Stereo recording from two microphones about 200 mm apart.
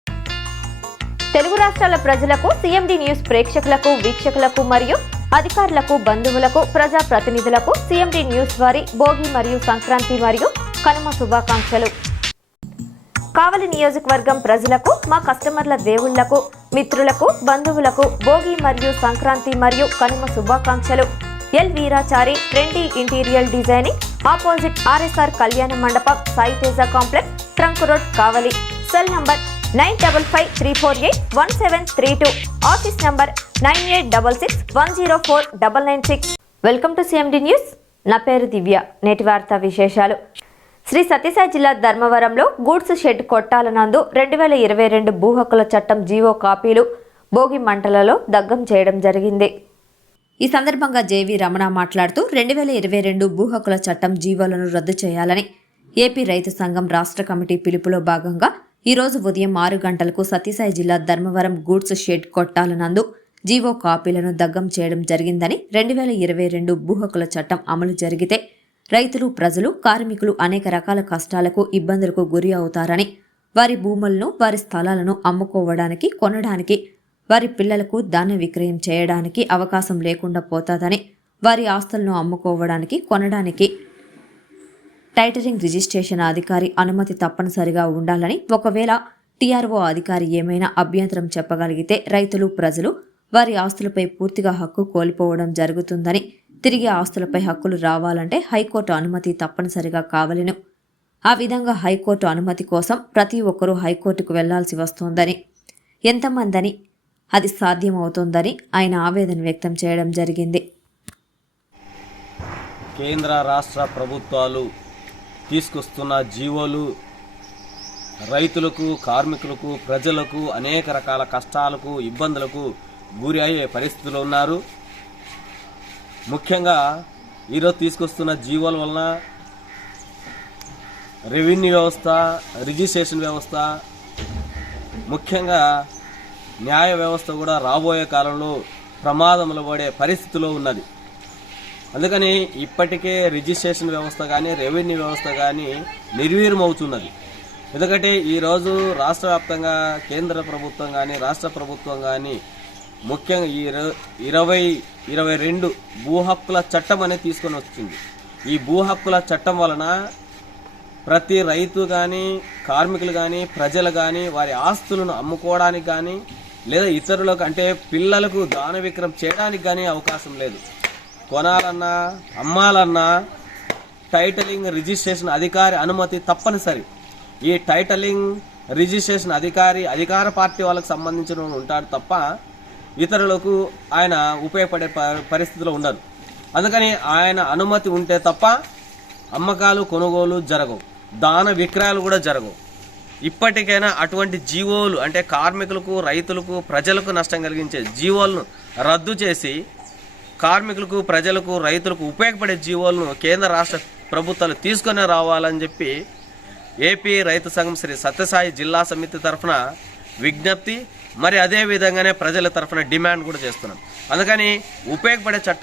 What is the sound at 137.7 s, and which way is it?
A man's voice, 30° left (ahead or behind).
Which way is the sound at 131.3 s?
30° left (ahead or behind).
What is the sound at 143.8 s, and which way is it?
A man's voice, 30° left (ahead or behind).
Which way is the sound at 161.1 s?
30° left (ahead or behind).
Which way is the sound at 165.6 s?
30° left (ahead or behind).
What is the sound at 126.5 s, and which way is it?
A man's voice, 30° left (ahead or behind).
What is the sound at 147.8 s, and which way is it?
A man's voice, 30° left (ahead or behind).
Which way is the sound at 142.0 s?
30° left (ahead or behind).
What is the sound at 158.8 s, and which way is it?
Speech, 30° left (ahead or behind).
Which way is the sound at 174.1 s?
30° left (ahead or behind).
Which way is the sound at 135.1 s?
30° left (ahead or behind).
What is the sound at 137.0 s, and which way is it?
Speech, 20° left (ahead or behind).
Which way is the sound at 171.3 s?
30° left (ahead or behind).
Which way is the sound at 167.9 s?
30° left (ahead or behind).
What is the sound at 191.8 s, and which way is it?
Speech, 5° left (ahead or behind).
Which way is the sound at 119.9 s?
30° left (ahead or behind).